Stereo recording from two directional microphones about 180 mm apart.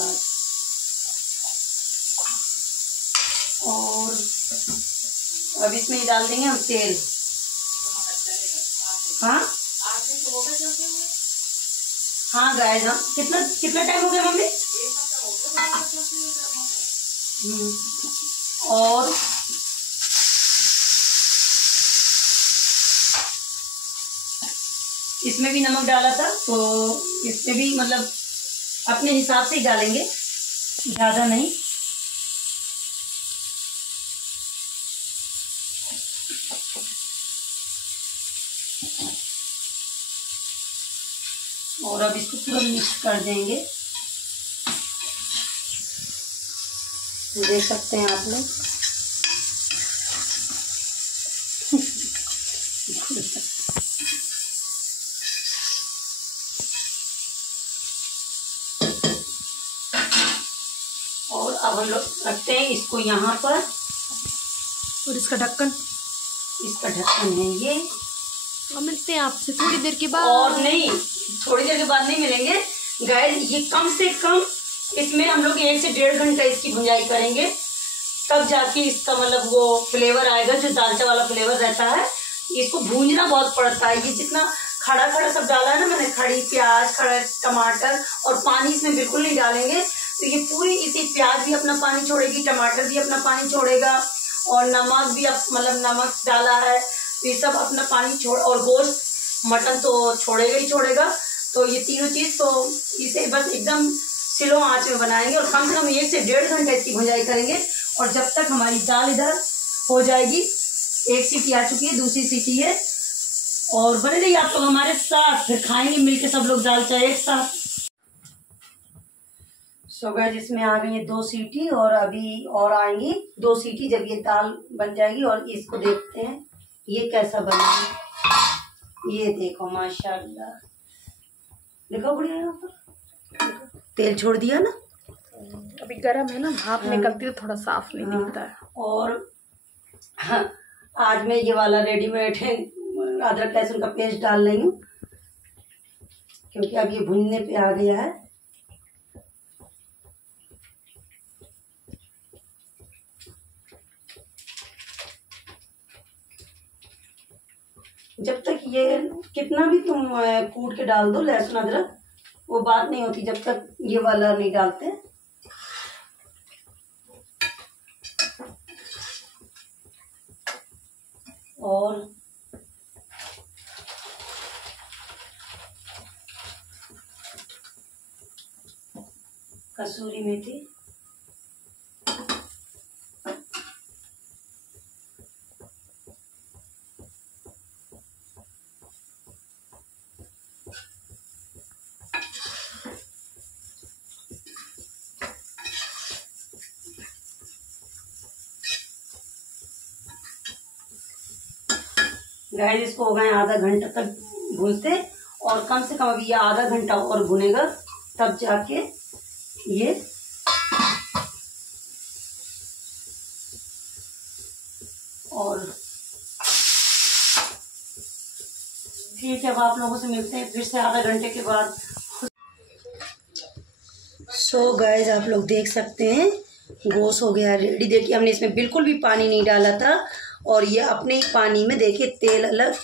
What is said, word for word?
और अब इसमें डाल देंगे हम तेल। हाँ हाँ गाइस, हम कितना कितना टाइम हो गया मम्मी? और इसमें भी नमक डाला था, तो इसमें भी मतलब अपने हिसाब से ही डालेंगे, ज़्यादा नहीं। और अब इसको पूरा मिक्स कर देंगे। देख सकते हैं आप लोग। और अब हम लोग रखते हैं इसको यहाँ पर, और इसका ढक्कन, इसका ढक्कन है ये। और मिलते हैं आपसे थोड़ी देर के बाद। और नहीं, थोड़ी देर के बाद नहीं मिलेंगे गाइस, ये कम से कम इसमें हम लोग एक से डेढ़ घंटा इसकी भुंजाई करेंगे, तब जाके इसका मतलब वो फ्लेवर आएगा जो दालचा वाला फ्लेवर रहता है। इसको भूंजना बहुत पड़ता है। ये जितना खड़ा खड़ा सब डाला है ना मैंने, खड़ी प्याज, खड़ा टमाटर, और पानी इसमें बिल्कुल नहीं डालेंगे, तो ये पूरी इसी प्याज भी अपना पानी छोड़ेगी, टमाटर भी अपना पानी छोड़ेगा, और नमक भी मतलब नमक डाला है, तो ये सब अपना पानी छोड़, और गोश्त मटन तो छोड़ेगा ही छोड़ेगा। तो ये तीनों चीज़ तो इसे बस एकदम स्लो आंच में बनाएंगे, और कम से कम एक से डेढ़ घंटे इसकी भुंजाई करेंगे। और जब तक हमारी दाल इधर हो जाएगी, एक सीटी आ चुकी है, दूसरी सीटी है, और बने रहिए आप लोग हमारे साथ, फिर खाएंगे मिलके सब लोग दाल चाय एक साथ। सो गाइस, इसमें आ गई है दो सीटी, और अभी और आएंगी दो सीटी जब ये दाल बन जाएगी। और इसको देखते हैं ये कैसा बना है। ये देखो माशाल्लाह, देखो बढ़िया, यहाँ पर तेल छोड़ दिया ना, अभी गर्म है ना, भाप निकलती है, थोड़ा साफ नहीं दिखता है। और हाँ, आज मैं ये वाला रेडीमेड है अदरक लहसुन का पेस्ट डाल रही हूँ, क्योंकि अब ये भुनने पे आ गया है। जब तक ये कितना भी तुम कूट के डाल दो लहसुन अदरक, वो बात नहीं होती जब तक ये वाला नहीं डालते। और कसूरी मेथी, गाइस इसको हो गए आधा घंटा तक भूनते, और कम से कम अभी ये आधा घंटा और भुनेगा, तब जाके ये और ठीक है। अब आप लोगों से मिलते हैं फिर से आधा घंटे के बाद। सो गाइस, आप लोग देख सकते हैं गोश्त हो गया रेडी। देखिए हमने इसमें बिल्कुल भी पानी नहीं डाला था, और ये अपने ही पानी में देखिए तेल अलग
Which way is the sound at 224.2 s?
65° right (ahead or behind).